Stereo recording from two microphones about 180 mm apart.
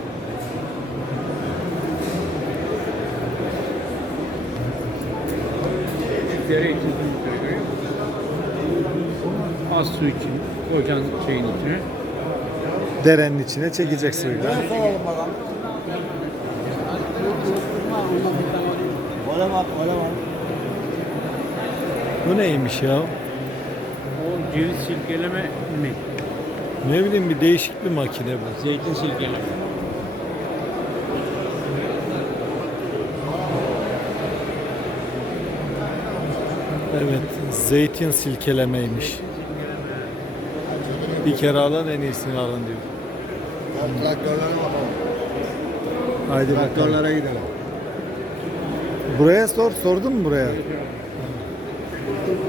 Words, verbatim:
Dere için görüyor musun? Az su için koyacaksın şeyin içine. Derenin içine çekecek suyu. Bu neymiş ya? O ceviz silkeleme mi? Ne bileyim, bir değişik bir makine bu. Zeytin silkeleme. Evet, zeytin silkelemeymiş. Bir kere alın, en iyisini alın diyor. Traktörlere bakalım. Haydi traktörlere gidelim. Buraya sor, sordun mu buraya?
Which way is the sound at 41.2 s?
5° left (ahead or behind).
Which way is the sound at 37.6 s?
5° left (ahead or behind).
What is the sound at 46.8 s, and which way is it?
A man's voice, 70° right (ahead or behind).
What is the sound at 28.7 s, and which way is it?
Speech, 30° right (ahead or behind).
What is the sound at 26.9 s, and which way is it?
Speech, 10° left (ahead or behind).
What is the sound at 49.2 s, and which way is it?
Speech, 20° right (ahead or behind).